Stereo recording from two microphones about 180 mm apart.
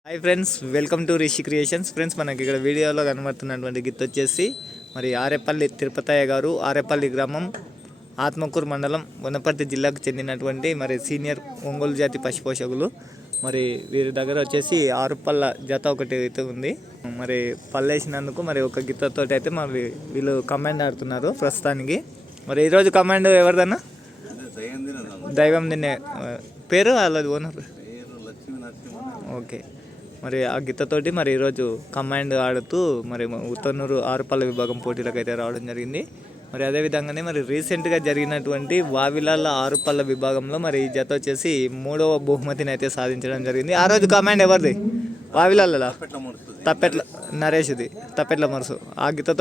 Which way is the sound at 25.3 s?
5° right (ahead or behind).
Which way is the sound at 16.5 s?
Centre (ahead or behind).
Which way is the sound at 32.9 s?
Centre (ahead or behind).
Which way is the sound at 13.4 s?
30° right (ahead or behind).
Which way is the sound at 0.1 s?
5° left (ahead or behind).